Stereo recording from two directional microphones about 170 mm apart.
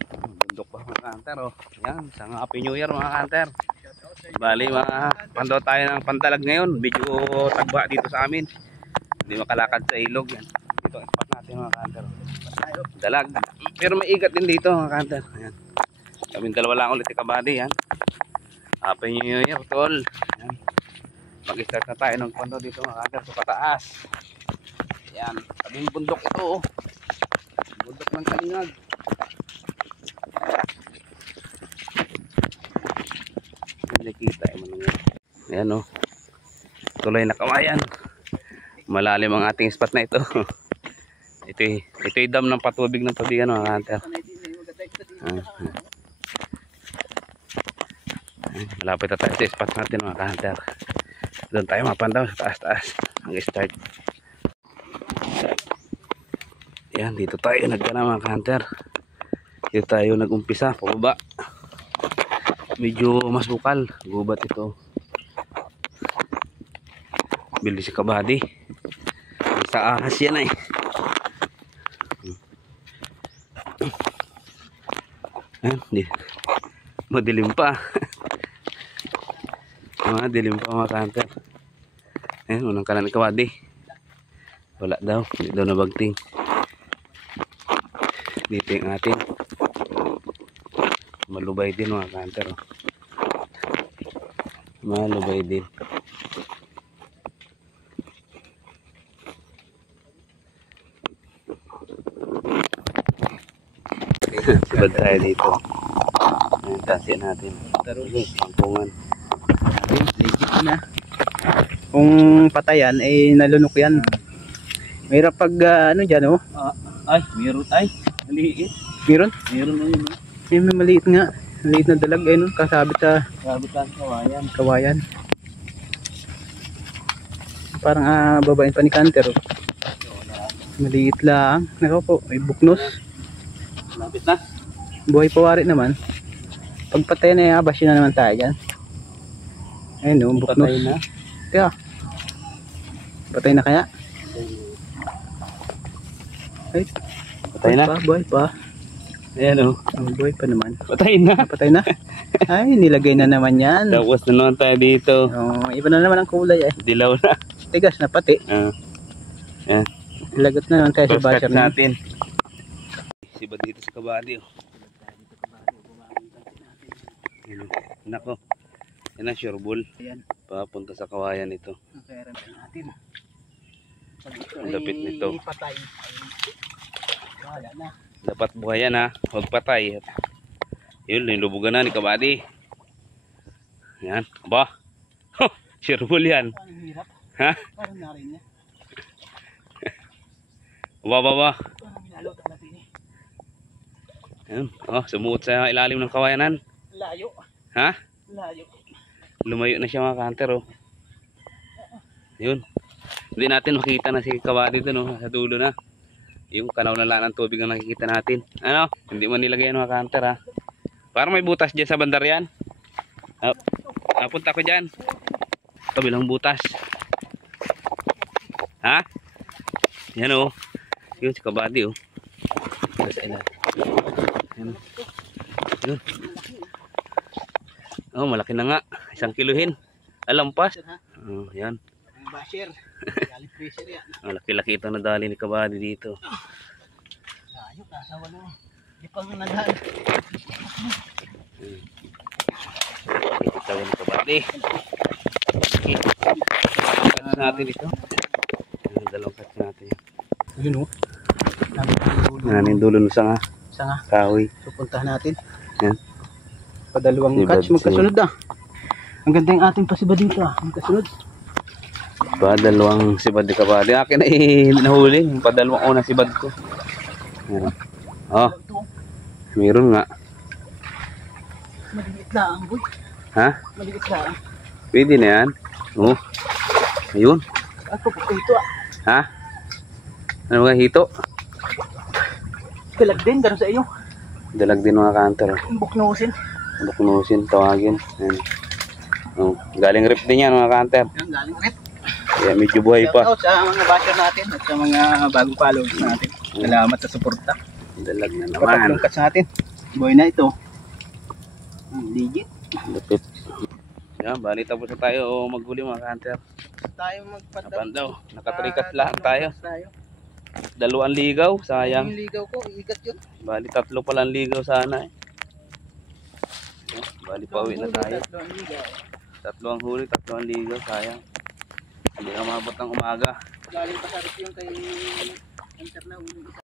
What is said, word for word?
Bundok pa mga hunter oh. Yan, isang Happy New Year mga hunter. Bali mga pandaw tayo ng pantalag ngayon. Medyo tagba dito sa amin. Hindi makalakad sa ilog yan. Dito ang spot natin mga hunter. Dalag. Pero may igat din dito mga hunter. Ayan. Kaming dalawa lang ulit ikabady yan. Happy New Year tol. Ayan. Mag-start na tayo ng pandaw dito mga hunter sa pataas. Ayan. Kaming bundok ito oh. Bundok ng Kalingag. Nakita eh man yan. Ayan oh. Tuloy na kawayan. Malalim ang ating spot na ito. Ito eh. Ito yung dam ng patubig ng tubig ano mga hunter. Ah. Malapit na tayo sa spot natin mga hunter. Doon tayo mapandaw sa taas taas. Ang start. Ayan dito tayo nagkana mga hunter. Dito tayo nagumpisa pababa. Medyo mas bukal, gubat ito. Bilis si kabady. Sa ahas yan ay. Ayan, di. Madilim pa. Madilim pa mga hunter. Ayan, unang kanan ni kabady. Wala daw, hindi daw nabagting. Dito yung atin. Malubay din mga hunter. Malubay din. Sibad tayo dito. Ayan, kasi natin. Taruli, pangpungan. Legit na. Kung patayan, eh nalunok yan. Mayroon pag uh, ano dyan oh. Uh, ay, mayroon ay. Maliit. Mayroon? Mayroon na yun. Eh, may maliit nga. Maliit na dalag eh, no? Kasabit sa kasabit sa kawayan. Kawayan. Parang uh, babain pa ni Canter. Maliit lang. Nako po, may buknos. Malapit na. Buhay pawari naman. Pagpatay na yung abasyo na naman tayo dyan. Ayun no, buknos. Patay na. Kaya. Patay na kaya? Ay. Patay na. Pa, buhay pa. Ayan o. Ang buhay pa naman. Patay na. Patay na. Ay, nilagay na naman yan. Tapos na naman tayo dito. Oh, iba na naman ang kulay eh. Dilaw na. Tigas na pati. Uh, yeah. Lagot na naman tayo sa basher natin. Siba dito sa kabady oh. Nako. Yan ang sure ball. Papunta sa kawayan ito. Kaya natin. Ang dapit nito. Patay. Wala na. Dapat buhayan ha, huwag patay. Yun, nilubugan na ni Kabady. Yan, ba? Huh, sirbol yan. Parang hirap. Ha? Parang narin niya. Ba, ba, ba. Parang minalo talaga ni. Yan, oh, sumuot sa ilalim ng kawayanan. Layo. Ha? Layo. Lumayo na siya mga ka-hunter, oh. Yun. Hindi natin makikita na si Kabady doon, oh, sa dulo na. Yung kanaw na lang ng tubig ang nakikita natin. Ano? Hindi man nilagay mga ka-hunter, ha. Parang may butas dyan sa bandar yan. Ah, napunta ko dyan. Kabilang butas. Ha? Yan o. Yun si Kabady o. Yan. Yun. Oh, malaki na nga. Isang kiluhin. Alampas. Oh, yan. Basher. Malaki-laki ito na dali ni Kabady dito. Layo, kasawa na. Di pa nga nadaan. Ito ni Kabady. Catch natin ito. Dalawang catch natin. Yun o. Yan yung dulo ng sanga. Sanga. Kahoy. Pupuntahan natin. Yan. Padalawang catch. Magkasunod na. Ang ganda yung ating pasibad dito ah. Magkasunod. Padalawang sibad ni Kabady. Akin ay nahuli. Padalawang unang sibad ko. Yan. Oh. Meron nga. Maliit lang, boy. Ha? Maliit lang. Pwede na yan. Oh. Ayun. Ako po hito ah. Ha? Ano mga hito? Dalag din, gano'n sa iyo. Dalag din mga ka-hunter. Buknusin. Buknusin, tawagin. Ayan. Oh. Galing rip din yan mga ka-hunter. Galing rip. Kaya medyo buhay pa. Shout out sa mga basher natin at sa mga bagong followers natin. Salamat sa suporta. Dalag na naman. Patatlong catch natin. Buhay na ito. Legit. Lupit. Yan, bali tapos na tayo maghuli mga ka-hunter. Tayo magpadaw. Nakatrikat lang tayo. Dalawang ligaw, sayang. Yung ligaw ko, iigat yun. Bali tatlo palang ligaw sana eh. Yan, bali pauwi na tayo. Tatlo ang huli, tatlo ang ligaw, sayang. Hindi na mabot ng umaga. Galing pa sa yung kay Hunter na ulo.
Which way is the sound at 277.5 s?
30° right (ahead or behind).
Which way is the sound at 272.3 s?
20° right (ahead or behind).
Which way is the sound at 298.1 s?
10° left (ahead or behind).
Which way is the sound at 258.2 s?
20° left (ahead or behind).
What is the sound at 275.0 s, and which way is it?
Speech, centre (ahead or behind).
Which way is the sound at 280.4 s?
10° right (ahead or behind).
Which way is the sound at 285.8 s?
35° right (ahead or behind).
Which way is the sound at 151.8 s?
40° left (ahead or behind).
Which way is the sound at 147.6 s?
25° left (ahead or behind).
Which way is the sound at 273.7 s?
25° right (ahead or behind).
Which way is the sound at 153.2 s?
30° left (ahead or behind).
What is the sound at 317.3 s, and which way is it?
Speech, 5° left (ahead or behind).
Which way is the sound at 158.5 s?
30° left (ahead or behind).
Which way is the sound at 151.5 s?
25° left (ahead or behind).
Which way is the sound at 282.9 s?
20° right (ahead or behind).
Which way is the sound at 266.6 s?
20° right (ahead or behind).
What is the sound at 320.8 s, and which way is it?
Speech, 25° right (ahead or behind).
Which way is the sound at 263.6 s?
5° left (ahead or behind).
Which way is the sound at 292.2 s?
15° right (ahead or behind).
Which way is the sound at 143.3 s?
25° left (ahead or behind).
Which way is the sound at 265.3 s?
15° left (ahead or behind).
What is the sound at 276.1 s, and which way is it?
Trickle, 25° right (ahead or behind).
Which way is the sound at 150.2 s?
20° left (ahead or behind).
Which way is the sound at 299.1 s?
25° right (ahead or behind).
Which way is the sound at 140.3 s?
15° left (ahead or behind).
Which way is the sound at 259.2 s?
35° right (ahead or behind).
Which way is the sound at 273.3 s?
5° right (ahead or behind).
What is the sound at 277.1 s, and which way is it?
Speech, 10° right (ahead or behind).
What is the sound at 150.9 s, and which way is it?
Speech, 40° left (ahead or behind).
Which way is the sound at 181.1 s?
5° right (ahead or behind).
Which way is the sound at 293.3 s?
25° right (ahead or behind).